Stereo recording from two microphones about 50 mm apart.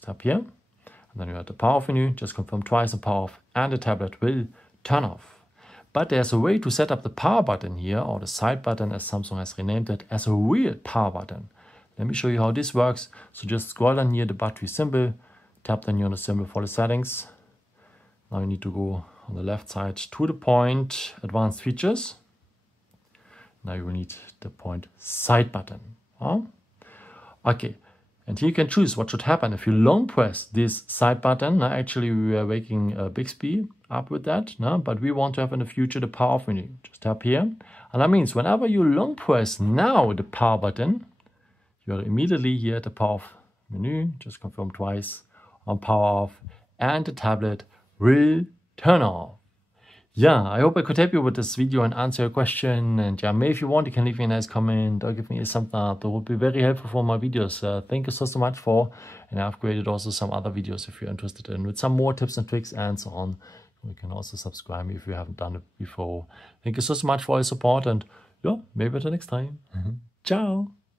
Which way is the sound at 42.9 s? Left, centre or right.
Left.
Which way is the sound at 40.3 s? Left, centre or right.
Left.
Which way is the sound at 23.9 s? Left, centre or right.
Left.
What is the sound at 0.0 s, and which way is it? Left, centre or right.
Speech, left.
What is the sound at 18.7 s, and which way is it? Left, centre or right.
Speech, centre.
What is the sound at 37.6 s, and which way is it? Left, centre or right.
Speech, left.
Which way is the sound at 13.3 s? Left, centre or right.
Left.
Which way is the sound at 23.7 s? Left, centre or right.
Left.